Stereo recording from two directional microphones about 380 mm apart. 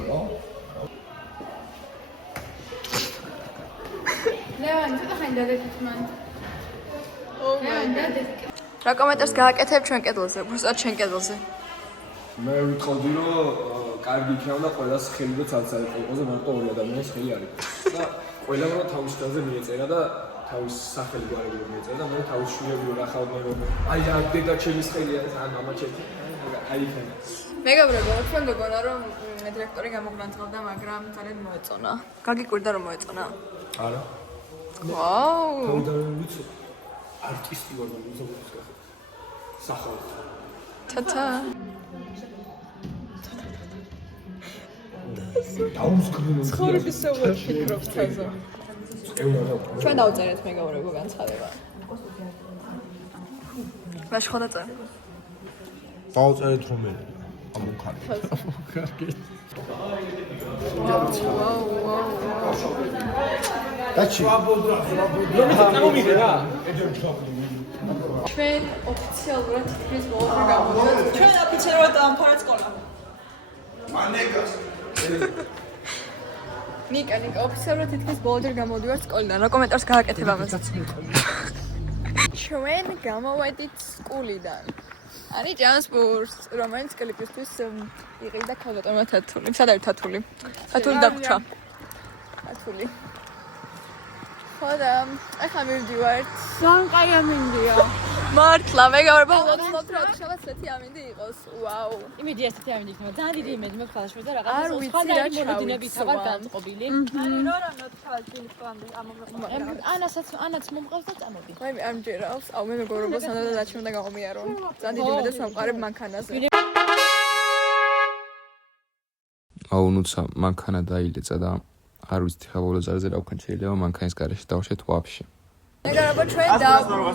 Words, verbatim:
რა კომენტარს გააკეთებ ჩვენ კედელზე, უბრალოდ ჩვენ კედელზე. მე ვიტყოდი რომ კარგი იქნება და ყველას ხელი და ცალ-ცალ იყოს, მარტო ორი ადამიანის ხელი არ იყოს. და ყველამ რა თავის ხელზე მიეწერა და თავის სახელი გვარები რომ მიეწერა და მე თავის შვილები რომ ახალდნენ რომ აი რა დედა ჩემის ხელია ეს ან მამა ჩემი. აი ხან. მეგობრებო, თქვენ გეგონა რომ დირექტორი გამოგვანწყდა, მაგრამ ძალიან მოეწონა. გაგიკვირდა რომ მოეწონა? არა. ვაუ. თავიდან ვიცი. არტისტი ვარ მუსიკაში. სახალხო. თათა. დაუსკრინო. ცხოვრების საუბარ ფიქრობს თაზე. ჩვენ დავწერეთ მეგობრებო განცხადება. მაშ ხოდა წა. დავწერეთ რომ მე ამოხარ. კარგი. ვაუ ვაუ ვაუ. დაჩი. ნომიდე რა. ჩვენ ოფიციალურად თითქმის ბოლოს გამოვიდეთ. ჩვენ ოფიციალურად დაამთავრეთ სკოლა. მანეკას. ნიკა, ნიკა, ოფიციალურად თითქმის ბოლოს გამოვიდეთ სკოლიდან. რა კომენტარს გააკეთებ ამას? ჩვენ გამოვედით სკოლიდან. Ani ტრანსპორტს, რომელიც კლიპისთვის იყიდა ქალბატონმა თათული. სად არის თათული? თათული დაგვრჩა. თათული. ხოდა, ახლა მივდივართ. ძალიან კაი ამინდია. მართლა, მეგობრებო, ვაცნობთ რა შევაც ესეთი ამინდი იყოს. ვაუ. იმედი ესეთი ამინდი იქნება. ძალიან დიდი იმედი მაქვს ხალხში და რაღაც სხვადასხვა მოდინებით აღარ განწყობილი. არი რა რა ნოთქალ ფანდი ამ ანასაც ანაც მომყავს და წამოდი. მე არ მჯერავს. აუ მე მეგობრებო, სანამ და უნდა გამომიარო. ძალიან დიდი იმედი სამყარებ მანქანაზე. აუ ნუცა მანქანა დაილეცა და არ ვიცი ხა ბოლო ზარზე რა ვქან შეიძლება მანქანის გარეშე დავშეთ ვაფშე. მეგობრებო, ჩვენ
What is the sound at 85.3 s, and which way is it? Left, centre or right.
A man's voice, centre.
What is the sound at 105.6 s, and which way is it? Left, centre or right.
Speech, centre.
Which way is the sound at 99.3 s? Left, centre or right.
Centre.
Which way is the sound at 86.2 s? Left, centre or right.
Centre.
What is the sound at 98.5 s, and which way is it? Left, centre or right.
Speech, centre.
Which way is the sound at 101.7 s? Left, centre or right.
Centre.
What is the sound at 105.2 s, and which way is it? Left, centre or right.
Speech, centre.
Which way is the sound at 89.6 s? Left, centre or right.
Centre.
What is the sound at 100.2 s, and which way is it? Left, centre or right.
Speech, centre.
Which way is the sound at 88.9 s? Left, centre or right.
Right.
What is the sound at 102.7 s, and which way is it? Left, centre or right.
Speech, centre.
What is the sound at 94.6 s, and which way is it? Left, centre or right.
Speech, centre.